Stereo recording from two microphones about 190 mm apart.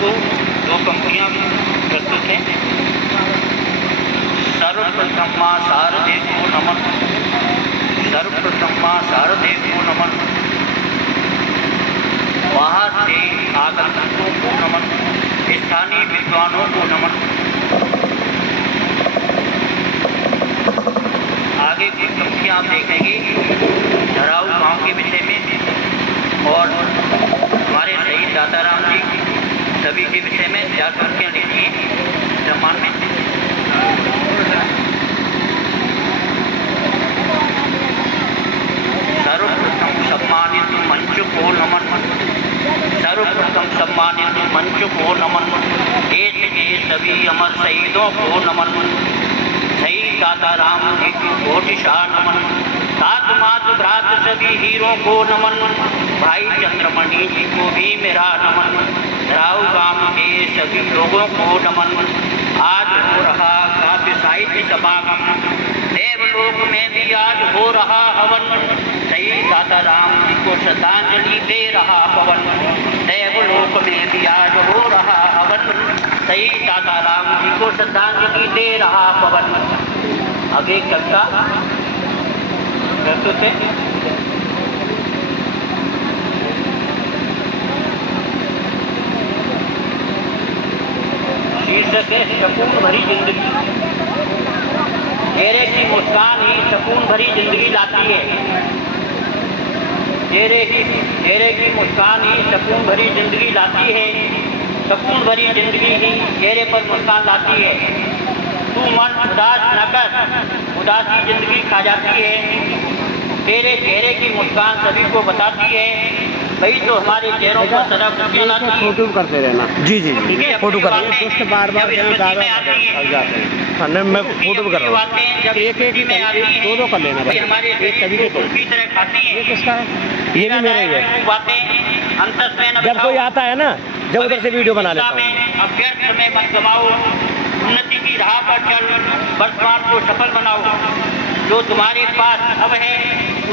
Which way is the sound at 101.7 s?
35° left (ahead or behind).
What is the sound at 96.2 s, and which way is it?
Speech, 40° left (ahead or behind).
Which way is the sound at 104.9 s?
35° left (ahead or behind).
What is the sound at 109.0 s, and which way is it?
Speech, 40° left (ahead or behind).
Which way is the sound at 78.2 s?
40° left (ahead or behind).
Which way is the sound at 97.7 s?
40° left (ahead or behind).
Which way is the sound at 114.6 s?
35° left (ahead or behind).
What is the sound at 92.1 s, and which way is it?
Speech, 35° left (ahead or behind).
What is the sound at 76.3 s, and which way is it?
Music, 45° left (ahead or behind).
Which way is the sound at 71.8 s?
45° left (ahead or behind).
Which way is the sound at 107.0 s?
40° left (ahead or behind).